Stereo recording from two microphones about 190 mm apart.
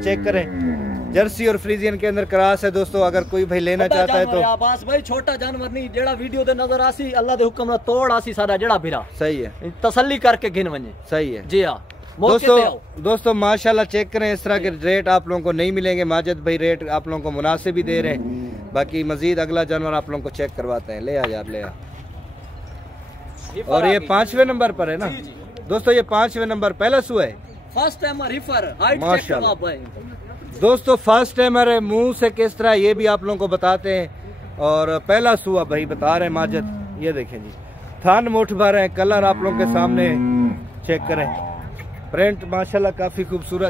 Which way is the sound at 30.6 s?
5° right (ahead or behind).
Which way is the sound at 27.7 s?
55° left (ahead or behind).